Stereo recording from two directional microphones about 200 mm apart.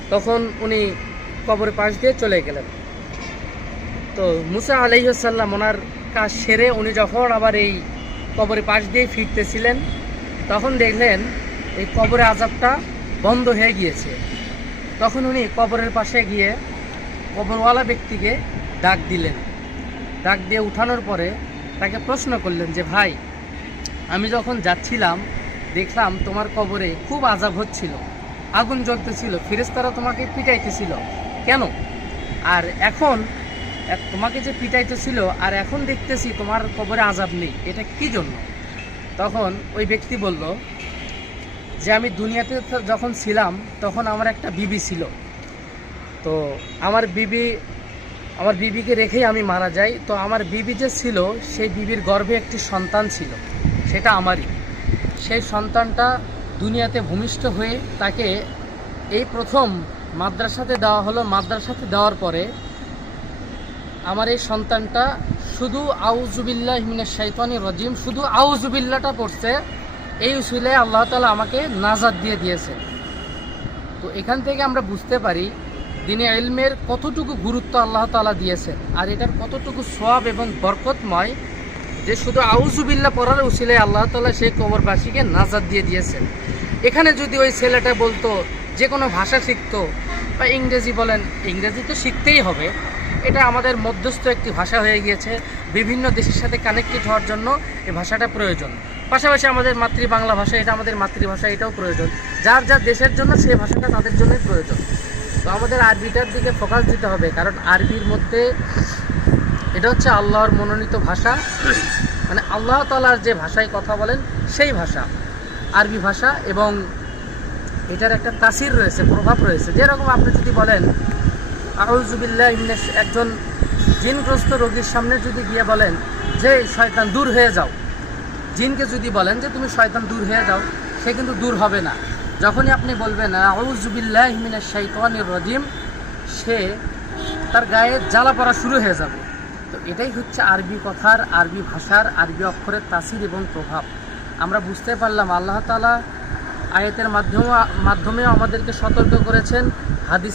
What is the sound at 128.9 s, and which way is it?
Speech, 20° right (ahead or behind).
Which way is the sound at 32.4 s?
15° right (ahead or behind).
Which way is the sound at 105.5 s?
15° right (ahead or behind).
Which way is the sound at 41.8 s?
10° right (ahead or behind).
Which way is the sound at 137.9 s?
15° right (ahead or behind).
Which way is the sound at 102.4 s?
15° right (ahead or behind).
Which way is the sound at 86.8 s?
15° left (ahead or behind).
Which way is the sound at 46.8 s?
10° right (ahead or behind).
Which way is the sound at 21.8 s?
10° right (ahead or behind).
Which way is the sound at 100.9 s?
10° right (ahead or behind).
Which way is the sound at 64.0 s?
10° right (ahead or behind).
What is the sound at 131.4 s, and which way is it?
Speech, centre (ahead or behind).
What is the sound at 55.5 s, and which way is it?
Speech, 10° right (ahead or behind).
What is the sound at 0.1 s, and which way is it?
Speech, 15° right (ahead or behind).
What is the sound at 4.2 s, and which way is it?
Speech, 10° right (ahead or behind).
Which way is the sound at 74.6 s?
5° right (ahead or behind).